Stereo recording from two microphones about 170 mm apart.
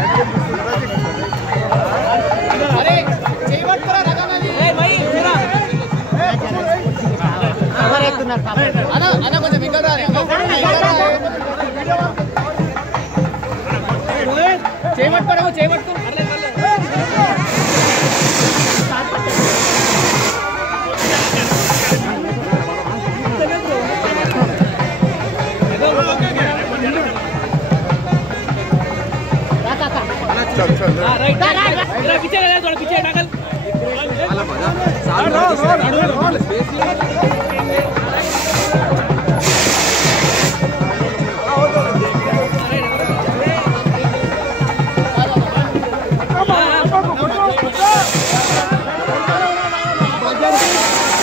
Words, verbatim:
చేయబట్టుకోవడం చేయబట్టుకో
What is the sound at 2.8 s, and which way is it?
Music, 45° right (ahead or behind).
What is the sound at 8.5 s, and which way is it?
Music, 25° right (ahead or behind).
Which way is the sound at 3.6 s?
35° right (ahead or behind).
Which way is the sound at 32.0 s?
45° left (ahead or behind).